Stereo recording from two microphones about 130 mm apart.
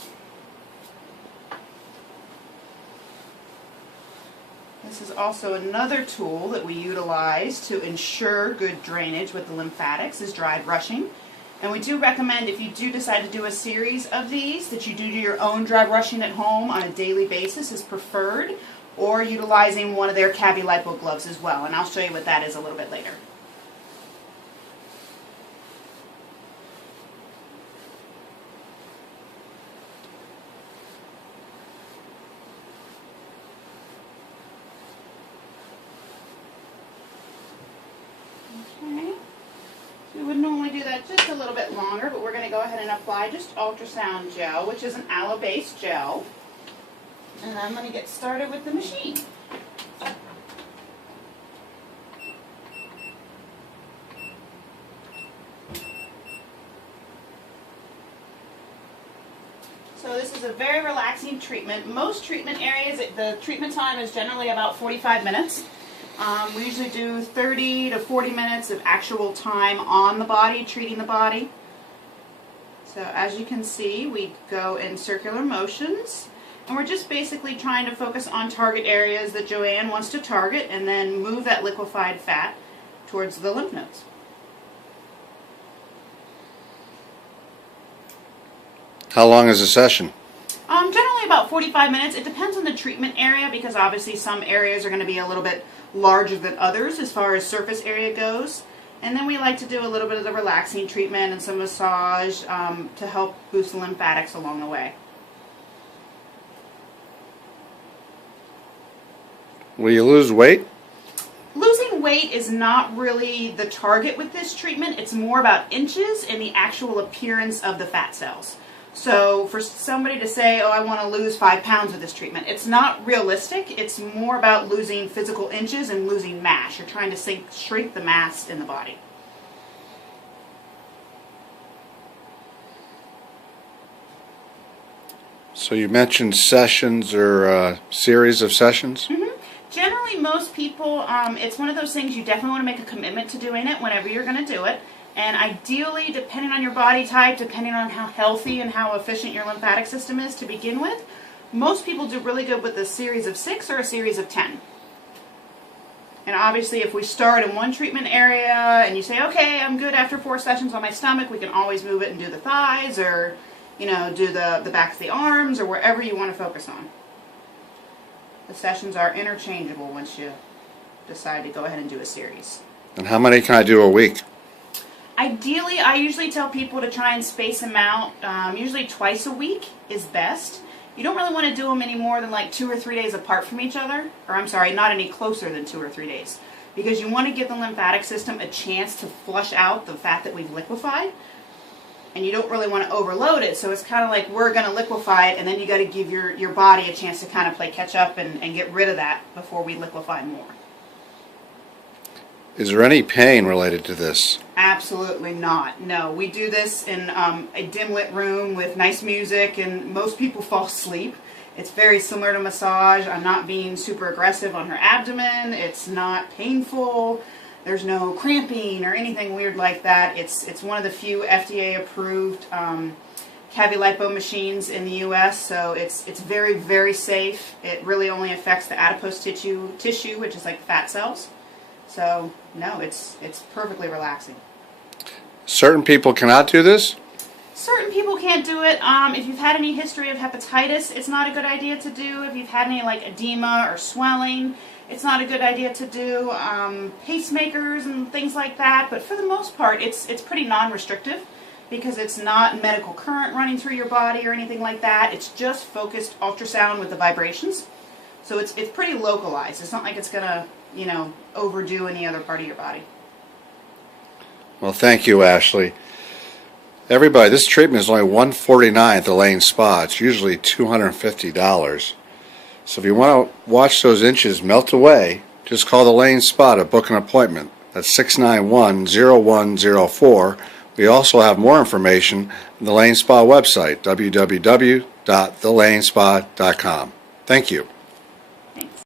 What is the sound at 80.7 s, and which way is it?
Speech, 25° left (ahead or behind).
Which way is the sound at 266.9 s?
5° right (ahead or behind).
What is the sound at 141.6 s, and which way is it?
A woman's voice, 15° left (ahead or behind).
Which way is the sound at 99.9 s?
20° left (ahead or behind).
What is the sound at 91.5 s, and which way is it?
A woman's voice, 15° left (ahead or behind).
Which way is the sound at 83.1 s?
15° left (ahead or behind).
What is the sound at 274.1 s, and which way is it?
Speech, 20° left (ahead or behind).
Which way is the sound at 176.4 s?
15° left (ahead or behind).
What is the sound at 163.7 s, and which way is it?
Speech, 20° left (ahead or behind).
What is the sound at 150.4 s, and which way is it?
A woman's voice, 20° left (ahead or behind).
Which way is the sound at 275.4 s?
Centre (ahead or behind).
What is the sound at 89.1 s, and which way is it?
Speech, 5° right (ahead or behind).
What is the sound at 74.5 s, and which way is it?
Speech, 20° left (ahead or behind).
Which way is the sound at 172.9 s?
5° right (ahead or behind).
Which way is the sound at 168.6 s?
20° left (ahead or behind).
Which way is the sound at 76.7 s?
20° left (ahead or behind).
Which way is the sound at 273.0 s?
Centre (ahead or behind).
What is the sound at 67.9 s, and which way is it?
Speech, 25° left (ahead or behind).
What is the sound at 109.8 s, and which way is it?
Speech, centre (ahead or behind).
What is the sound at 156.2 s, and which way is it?
Speech, 15° left (ahead or behind).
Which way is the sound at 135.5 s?
Centre (ahead or behind).